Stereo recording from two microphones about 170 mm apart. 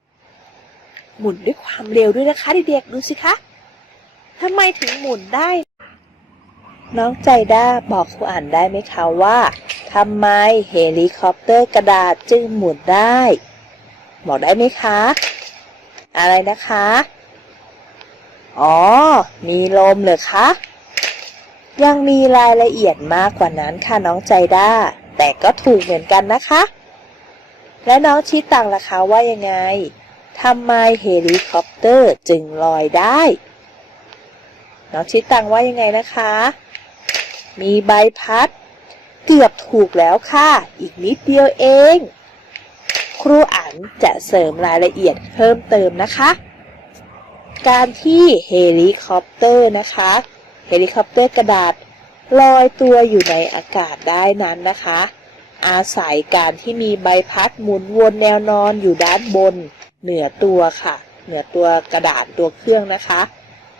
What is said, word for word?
หมุนด้วยความเร็วด้วยนะคะเด็กๆดูสิคะทำไมถึงหมุนได้น้องใจด้าบอกครูอ่านได้ไหมคะว่าทำไมเฮลิคอปเตอร์กระดาษจึงหมุนได้บอกได้ไหมคะอะไรนะคะอ๋อมีลมเหรอคะยังมีรายละเอียดมากกว่านั้นค่ะน้องใจด้าแต่ก็ถูกเหมือนกันนะคะและน้องชิตังล่ะคะว่ายังไงทำไมเฮลิคอปเตอร์จึงลอยได้น้องชิตังว่ายังไงนะคะมีใบพัดเกือบถูกแล้วค่ะอีกนิดเดียวเองครูอั๋นจะเสริมรายละเอียดเพิ่มเติมนะคะการที่เฮลิคอปเตอร์นะคะเฮลิคอปเตอร์กระดาษลอยตัวอยู่ในอากาศได้นั้นนะคะอาศัยการที่มีใบพัดหมุนวนแนวนอนอยู่ด้านบนเหนือตัวค่ะเหนือตัวกระดาษตัวเครื่องนะคะ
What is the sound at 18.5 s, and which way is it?
Speech, 15° left (ahead or behind).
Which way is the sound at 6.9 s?
20° left (ahead or behind).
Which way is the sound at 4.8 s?
10° left (ahead or behind).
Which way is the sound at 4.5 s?
30° left (ahead or behind).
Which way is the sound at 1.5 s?
30° left (ahead or behind).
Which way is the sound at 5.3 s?
30° left (ahead or behind).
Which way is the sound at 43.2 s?
15° left (ahead or behind).